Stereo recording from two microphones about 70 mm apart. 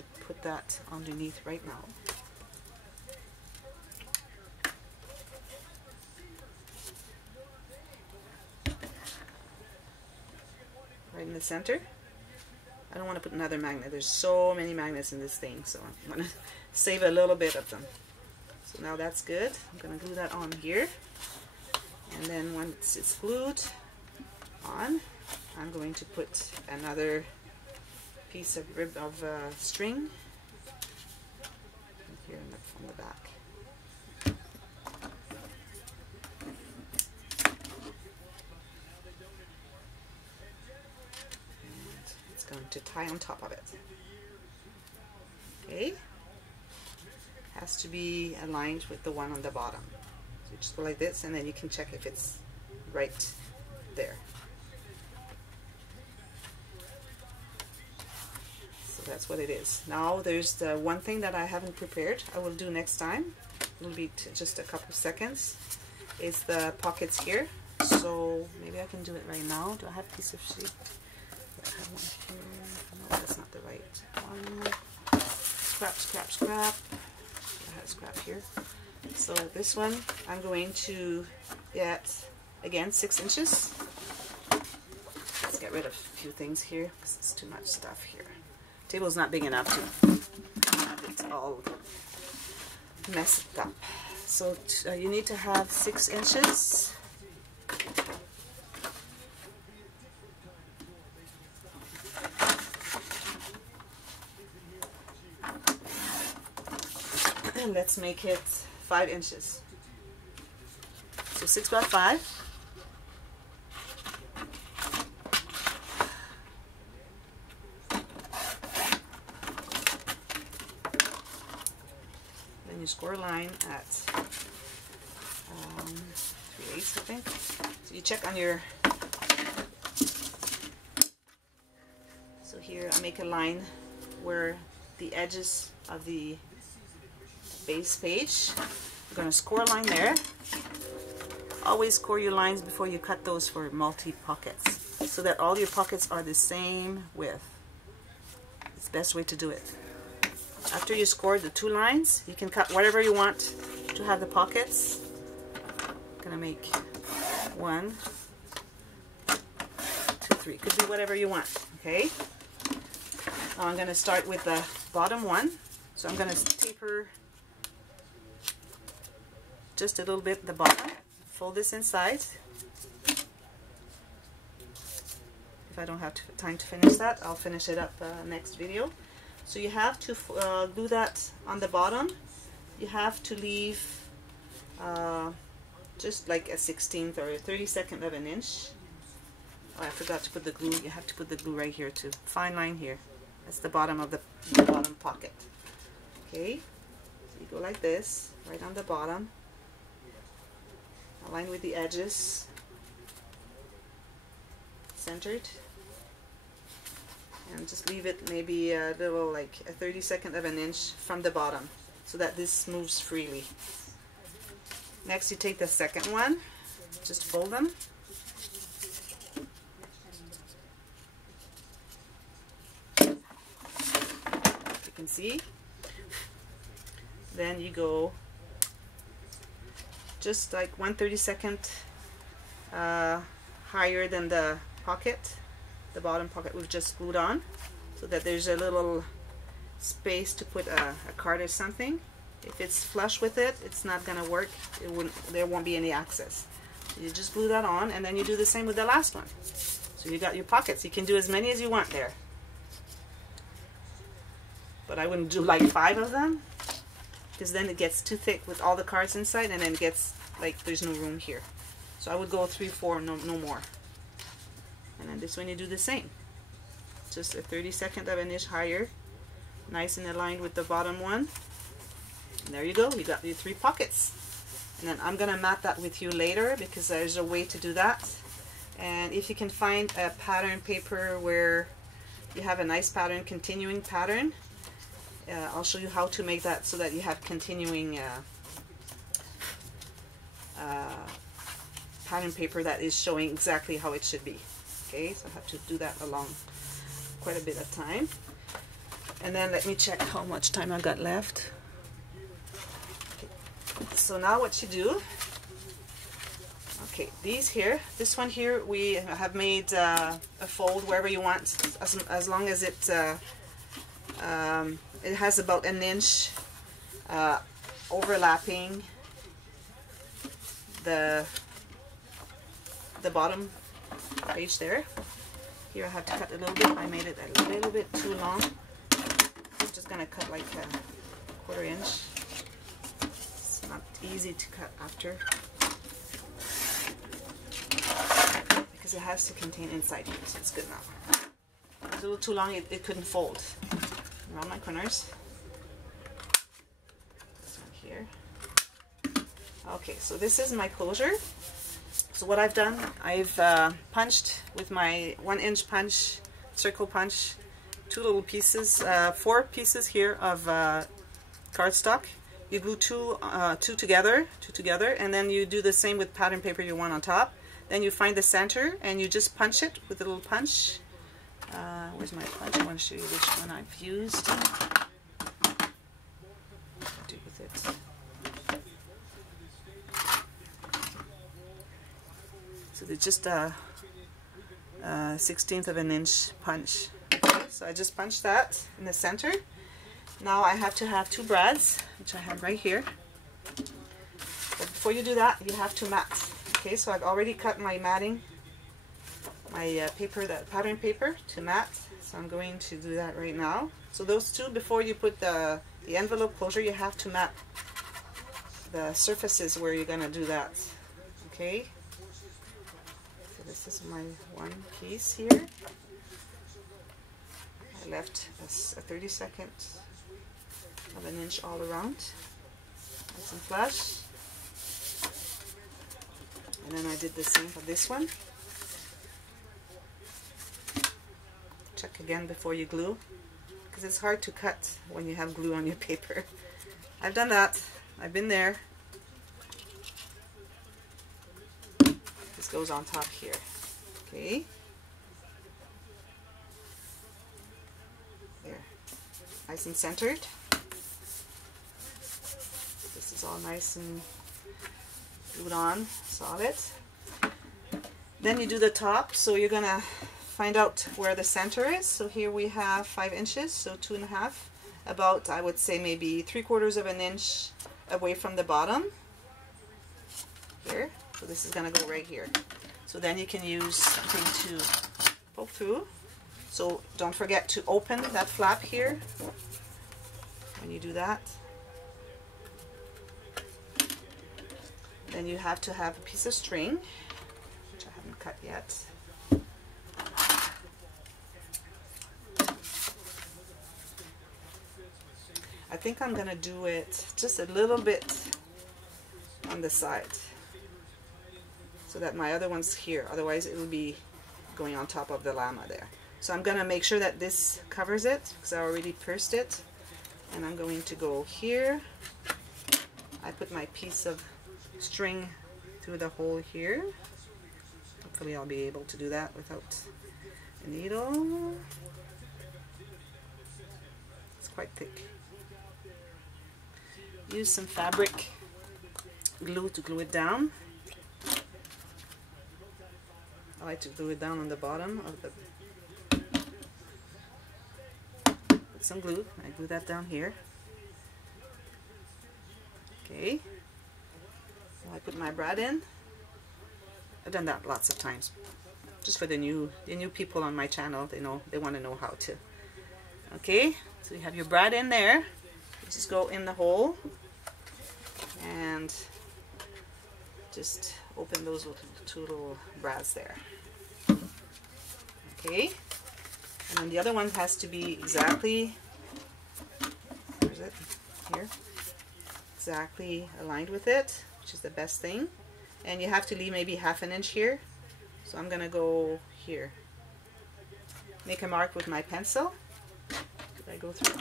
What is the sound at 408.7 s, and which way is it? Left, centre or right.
Speech, centre.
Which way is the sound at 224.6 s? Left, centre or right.
Centre.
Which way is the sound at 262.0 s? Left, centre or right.
Centre.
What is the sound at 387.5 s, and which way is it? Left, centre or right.
Speech, right.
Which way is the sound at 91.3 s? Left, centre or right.
Right.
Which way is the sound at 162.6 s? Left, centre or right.
Centre.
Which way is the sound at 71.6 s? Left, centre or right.
Right.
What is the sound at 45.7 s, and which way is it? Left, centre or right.
A woman's voice, centre.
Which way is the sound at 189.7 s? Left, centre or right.
Centre.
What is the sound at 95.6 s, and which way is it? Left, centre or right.
Speech, right.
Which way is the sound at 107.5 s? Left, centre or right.
Right.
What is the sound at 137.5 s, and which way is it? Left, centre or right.
Speech, centre.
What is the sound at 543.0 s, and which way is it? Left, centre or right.
Speech, right.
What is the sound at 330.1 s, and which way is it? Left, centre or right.
Speech, centre.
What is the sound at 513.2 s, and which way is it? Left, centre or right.
Speech, centre.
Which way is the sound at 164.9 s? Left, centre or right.
Centre.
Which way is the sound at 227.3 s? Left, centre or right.
Centre.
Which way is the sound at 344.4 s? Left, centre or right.
Centre.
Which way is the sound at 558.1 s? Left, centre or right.
Centre.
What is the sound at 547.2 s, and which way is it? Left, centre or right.
Speech, right.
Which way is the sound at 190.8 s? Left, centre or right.
Right.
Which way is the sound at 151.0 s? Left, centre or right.
Right.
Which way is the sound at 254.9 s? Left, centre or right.
Right.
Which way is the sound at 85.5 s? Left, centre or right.
Centre.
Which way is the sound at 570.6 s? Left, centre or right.
Centre.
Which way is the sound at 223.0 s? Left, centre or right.
Centre.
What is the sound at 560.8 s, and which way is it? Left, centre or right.
Speech, centre.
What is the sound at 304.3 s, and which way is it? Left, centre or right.
Speech, centre.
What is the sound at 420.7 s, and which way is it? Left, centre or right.
Speech, centre.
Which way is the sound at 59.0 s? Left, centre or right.
Centre.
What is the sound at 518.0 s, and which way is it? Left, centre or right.
Speech, right.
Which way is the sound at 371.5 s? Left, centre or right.
Centre.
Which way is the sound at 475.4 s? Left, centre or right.
Centre.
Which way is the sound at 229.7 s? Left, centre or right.
Centre.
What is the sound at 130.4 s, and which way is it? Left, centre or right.
Typewriter, centre.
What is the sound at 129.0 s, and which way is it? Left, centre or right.
Patter, centre.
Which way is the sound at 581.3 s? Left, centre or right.
Right.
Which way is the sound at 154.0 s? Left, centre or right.
Right.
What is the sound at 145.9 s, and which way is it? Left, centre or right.
Speech, right.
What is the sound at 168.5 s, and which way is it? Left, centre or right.
Scissors, centre.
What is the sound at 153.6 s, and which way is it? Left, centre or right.
Stir, centre.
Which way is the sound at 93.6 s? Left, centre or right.
Right.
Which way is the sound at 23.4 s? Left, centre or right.
Centre.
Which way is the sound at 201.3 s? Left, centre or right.
Centre.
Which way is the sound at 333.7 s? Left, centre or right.
Right.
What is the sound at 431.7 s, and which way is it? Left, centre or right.
Speech, centre.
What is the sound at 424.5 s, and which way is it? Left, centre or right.
Rub, centre.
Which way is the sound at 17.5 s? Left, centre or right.
Centre.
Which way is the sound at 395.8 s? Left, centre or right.
Centre.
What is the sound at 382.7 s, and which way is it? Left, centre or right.
Speech, right.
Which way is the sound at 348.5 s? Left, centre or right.
Centre.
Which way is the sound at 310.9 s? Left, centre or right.
Centre.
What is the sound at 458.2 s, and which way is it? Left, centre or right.
Speech, centre.